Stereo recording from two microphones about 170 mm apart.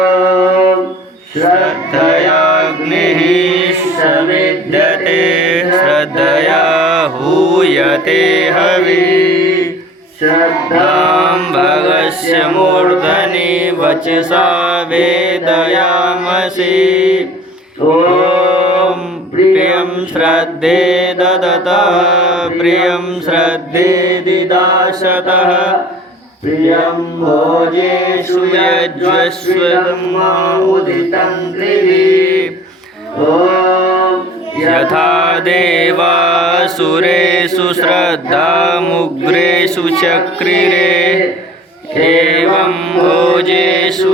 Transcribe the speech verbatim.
श्रद्धयाग्निः सविद्यते श्रद्धया हूयते हविः श्रद्धां भगस्य मूर्धनि वचसा वेदयामसि ॐ प्रियं श्रद्धे ददतः प्रियं श्रद्धे दिदाशतः प्रियं भोजेषु यज्वस्व उदितं गृहे ॐ यथा देवासुरेषु श्रद्धामुग्रेषु चक्रिरे एवं भोजेषु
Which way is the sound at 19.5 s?
5° right (ahead or behind).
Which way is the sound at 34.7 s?
Centre (ahead or behind).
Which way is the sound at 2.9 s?
Centre (ahead or behind).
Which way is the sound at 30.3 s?
20° left (ahead or behind).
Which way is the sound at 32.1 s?
15° left (ahead or behind).